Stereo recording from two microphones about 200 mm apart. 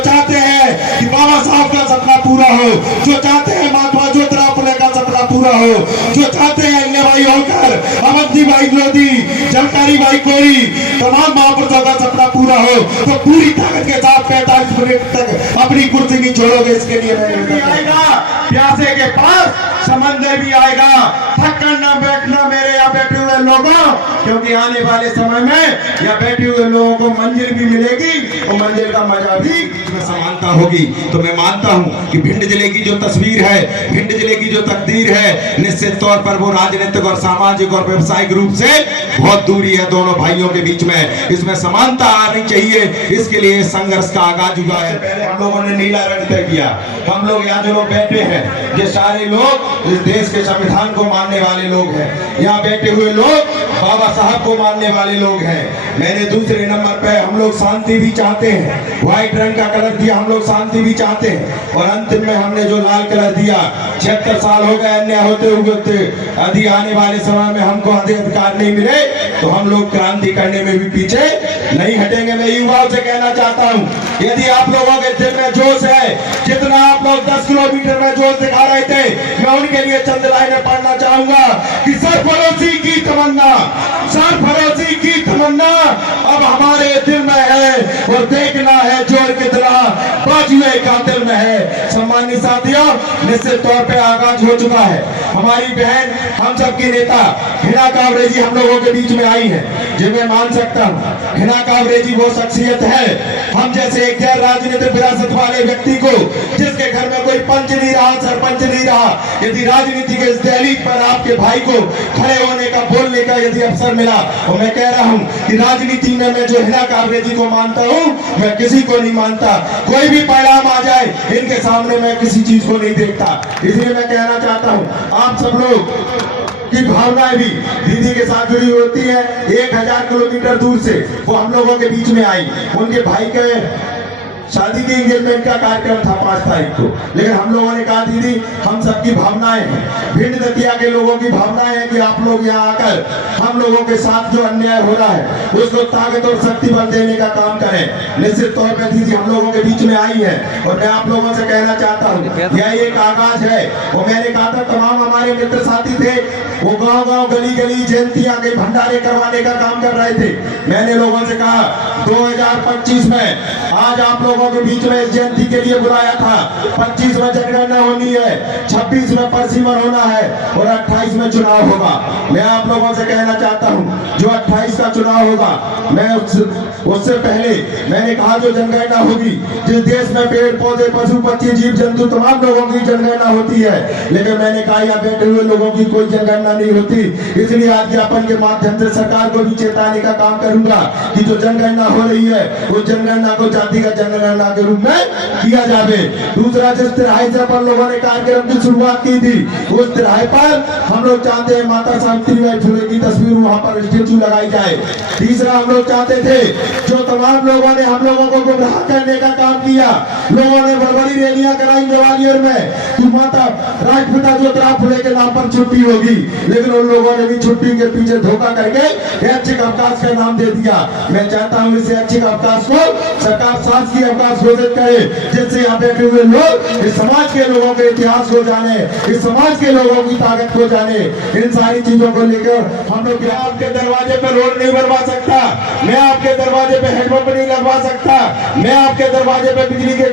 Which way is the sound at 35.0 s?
35° right (ahead or behind).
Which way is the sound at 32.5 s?
35° right (ahead or behind).